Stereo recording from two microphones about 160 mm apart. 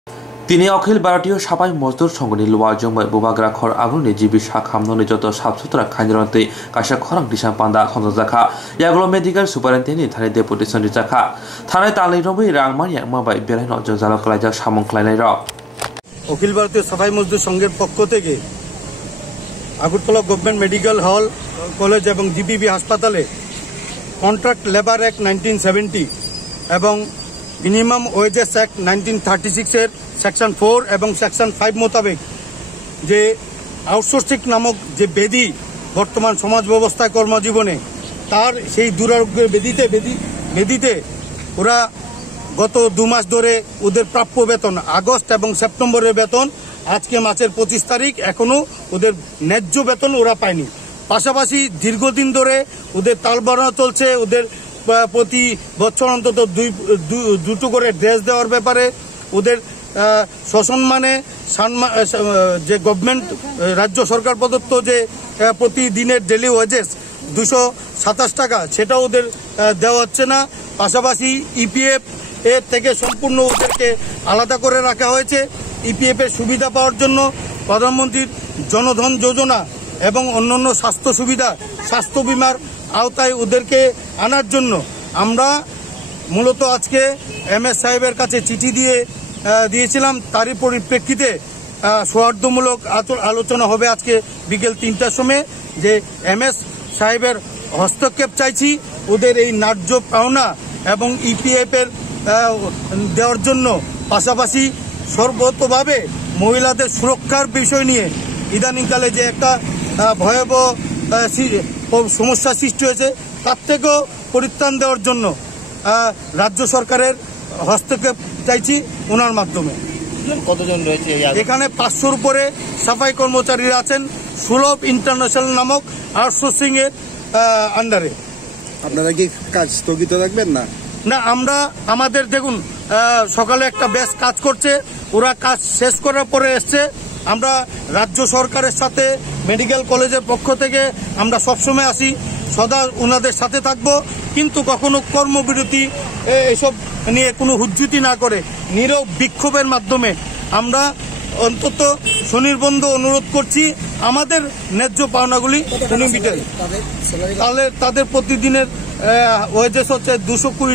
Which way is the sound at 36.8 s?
40° left (ahead or behind).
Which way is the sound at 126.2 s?
15° left (ahead or behind).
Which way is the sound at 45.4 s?
40° left (ahead or behind).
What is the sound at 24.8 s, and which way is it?
Speech, 40° left (ahead or behind).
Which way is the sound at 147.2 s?
15° left (ahead or behind).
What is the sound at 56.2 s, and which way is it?
Speech, 20° left (ahead or behind).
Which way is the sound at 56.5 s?
45° left (ahead or behind).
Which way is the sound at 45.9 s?
45° left (ahead or behind).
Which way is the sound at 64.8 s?
20° left (ahead or behind).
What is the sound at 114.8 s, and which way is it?
Speech, 20° left (ahead or behind).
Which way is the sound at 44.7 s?
15° left (ahead or behind).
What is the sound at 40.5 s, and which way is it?
Speech, 20° left (ahead or behind).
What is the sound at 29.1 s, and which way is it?
Speech, 40° left (ahead or behind).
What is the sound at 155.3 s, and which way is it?
Speech, 40° left (ahead or behind).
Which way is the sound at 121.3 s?
15° left (ahead or behind).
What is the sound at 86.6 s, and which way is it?
Speech, 15° left (ahead or behind).